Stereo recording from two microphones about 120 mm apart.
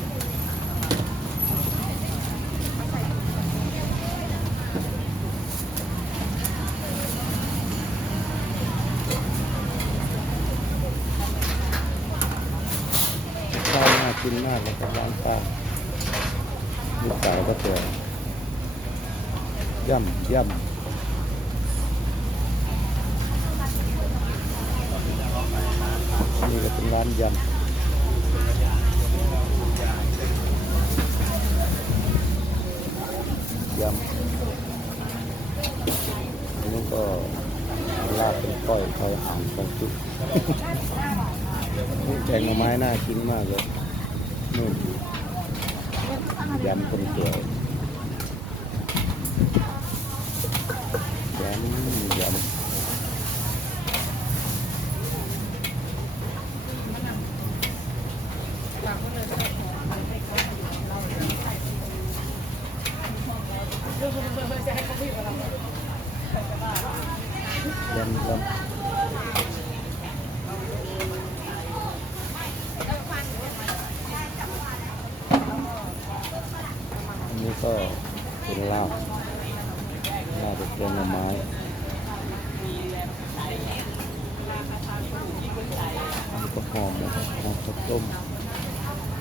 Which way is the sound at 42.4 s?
85° left.